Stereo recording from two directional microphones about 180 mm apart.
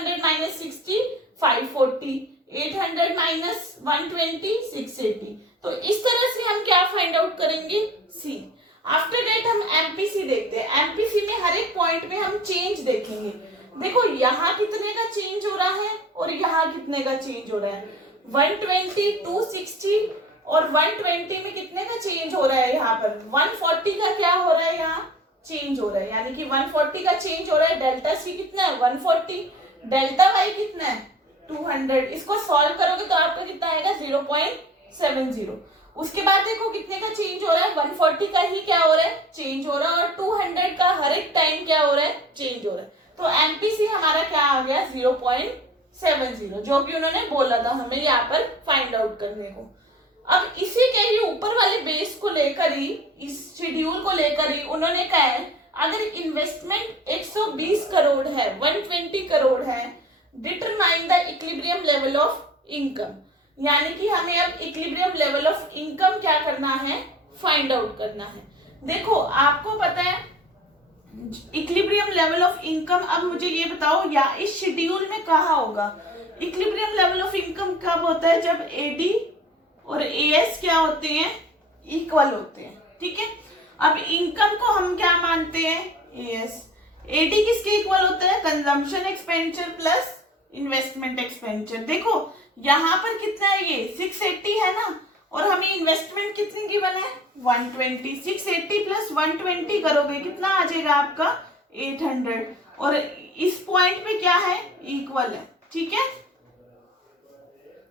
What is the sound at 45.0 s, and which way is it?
A woman's voice, 25° right (ahead or behind).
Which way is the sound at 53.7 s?
15° right (ahead or behind).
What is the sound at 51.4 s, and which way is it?
A woman's voice, 20° right (ahead or behind).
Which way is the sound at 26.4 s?
15° right (ahead or behind).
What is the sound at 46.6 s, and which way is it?
A woman's voice, 15° right (ahead or behind).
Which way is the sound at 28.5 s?
25° right (ahead or behind).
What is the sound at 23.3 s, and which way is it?
A woman's voice, 15° right (ahead or behind).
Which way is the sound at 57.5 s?
25° right (ahead or behind).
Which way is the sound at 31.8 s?
20° right (ahead or behind).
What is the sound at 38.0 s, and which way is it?
A woman's voice, 25° right (ahead or behind).